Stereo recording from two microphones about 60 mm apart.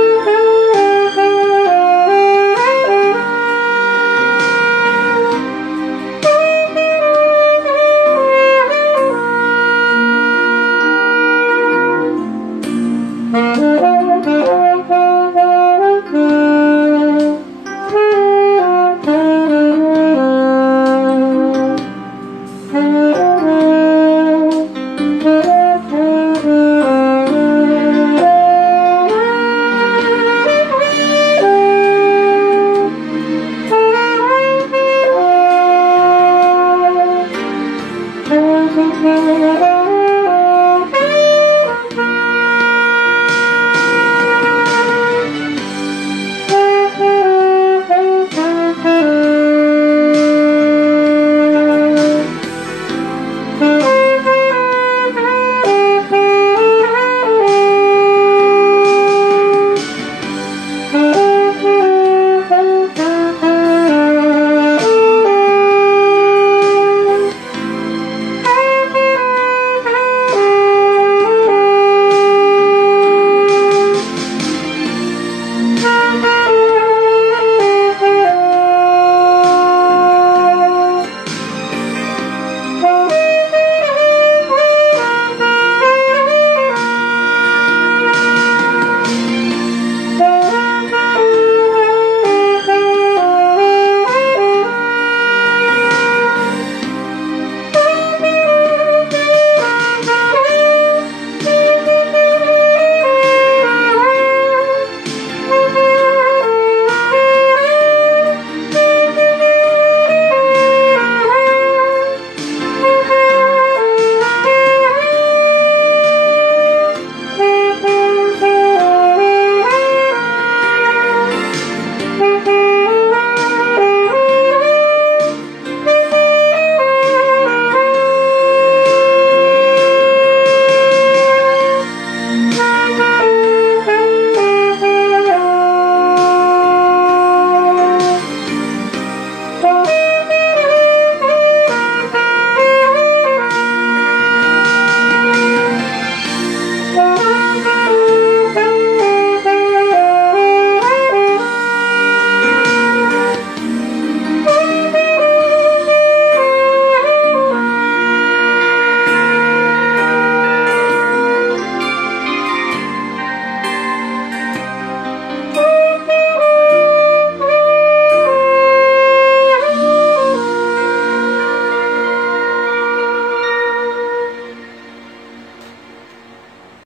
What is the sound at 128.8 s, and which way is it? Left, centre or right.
Shofar, centre.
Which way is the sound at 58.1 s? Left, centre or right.
Left.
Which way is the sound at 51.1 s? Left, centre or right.
Left.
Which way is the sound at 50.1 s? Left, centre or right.
Centre.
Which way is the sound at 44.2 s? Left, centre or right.
Centre.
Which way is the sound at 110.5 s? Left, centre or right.
Centre.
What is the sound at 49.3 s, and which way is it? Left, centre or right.
Wind instrument, left.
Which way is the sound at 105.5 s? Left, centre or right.
Centre.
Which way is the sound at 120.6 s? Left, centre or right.
Centre.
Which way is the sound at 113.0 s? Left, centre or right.
Centre.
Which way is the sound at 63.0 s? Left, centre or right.
Centre.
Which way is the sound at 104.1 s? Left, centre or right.
Centre.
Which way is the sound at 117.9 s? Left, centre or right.
Centre.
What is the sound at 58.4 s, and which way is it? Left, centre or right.
Music, left.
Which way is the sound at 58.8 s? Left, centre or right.
Centre.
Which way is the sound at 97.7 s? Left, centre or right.
Centre.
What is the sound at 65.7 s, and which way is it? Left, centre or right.
Shofar, left.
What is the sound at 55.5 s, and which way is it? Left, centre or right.
Saxophone, centre.